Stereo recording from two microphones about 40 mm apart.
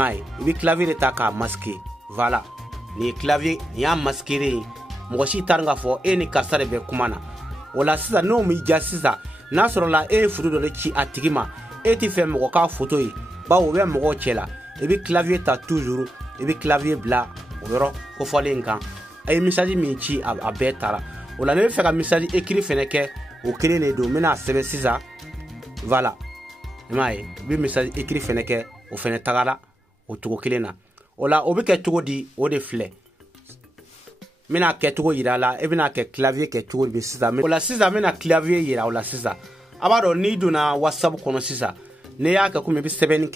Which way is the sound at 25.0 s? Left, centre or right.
Centre.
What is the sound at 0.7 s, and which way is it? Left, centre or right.
Speech, right.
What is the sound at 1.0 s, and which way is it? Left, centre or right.
Speech, right.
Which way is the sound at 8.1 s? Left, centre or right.
Right.